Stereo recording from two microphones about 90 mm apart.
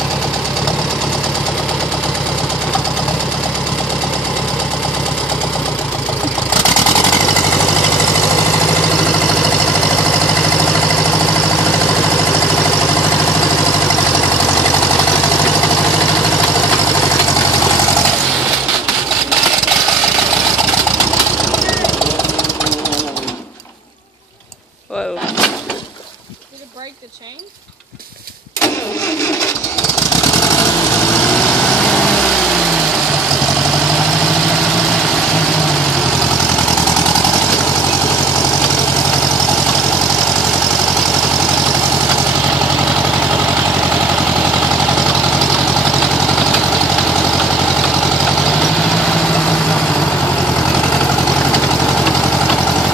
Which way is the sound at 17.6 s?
30° left (ahead or behind).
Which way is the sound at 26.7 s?
45° right (ahead or behind).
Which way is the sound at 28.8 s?
35° left (ahead or behind).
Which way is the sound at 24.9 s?
10° left (ahead or behind).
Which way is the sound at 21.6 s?
30° left (ahead or behind).